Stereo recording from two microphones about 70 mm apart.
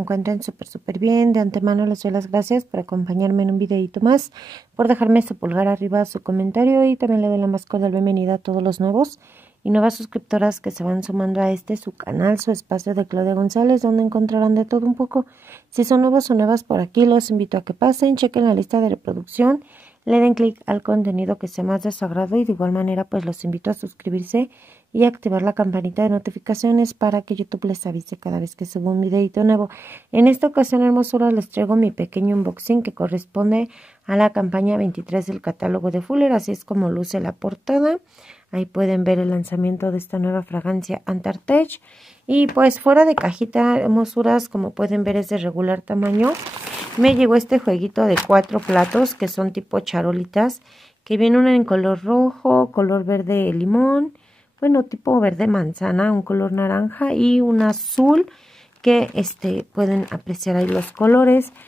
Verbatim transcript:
encuentren súper súper bien. De antemano les doy las gracias por acompañarme en un videito más, por dejarme su pulgar arriba, su comentario, y también le doy la más cordial bienvenida a todos los nuevos y nuevas suscriptoras que se van sumando a este su canal, su espacio de Claudia González, donde encontrarán de todo un poco. Si son nuevos o nuevas por aquí, los invito a que pasen, chequen la lista de reproducción, le den clic al contenido que sea más de su agrado, y de igual manera pues los invito a suscribirse y activar la campanita de notificaciones para que YouTube les avise cada vez que subo un videito nuevo. En esta ocasión, hermosuras, les traigo mi pequeño unboxing que corresponde a la campaña veintitrés del catálogo de Fuller. Así es como luce la portada. Ahí pueden ver el lanzamiento de esta nueva fragancia Antartech. Y pues fuera de cajita, hermosuras, como pueden ver es de regular tamaño. Me llegó este jueguito de cuatro platos que son tipo charolitas, que viene una en color rojo, color verde limón, bueno, tipo verde manzana, un color naranja y un azul, que este pueden apreciar ahí los colores.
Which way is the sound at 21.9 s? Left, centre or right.
Centre.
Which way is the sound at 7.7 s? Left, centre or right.
Right.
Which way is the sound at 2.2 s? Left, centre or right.
Right.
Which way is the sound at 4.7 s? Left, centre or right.
Right.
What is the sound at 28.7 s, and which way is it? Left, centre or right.
Speech, right.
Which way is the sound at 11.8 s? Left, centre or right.
Right.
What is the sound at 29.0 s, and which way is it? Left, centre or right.
Speech, right.